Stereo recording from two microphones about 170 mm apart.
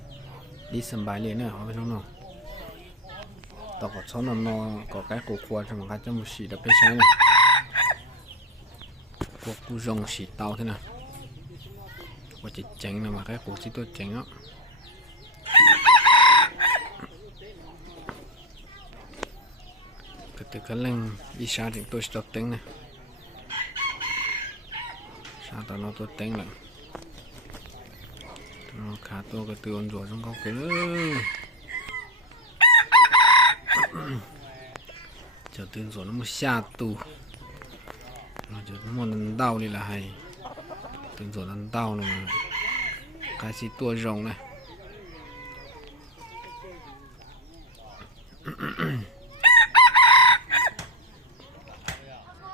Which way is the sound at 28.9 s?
Centre (ahead or behind).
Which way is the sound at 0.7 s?
Centre (ahead or behind).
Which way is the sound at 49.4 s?
30° left (ahead or behind).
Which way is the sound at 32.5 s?
30° left (ahead or behind).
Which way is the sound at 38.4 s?
Centre (ahead or behind).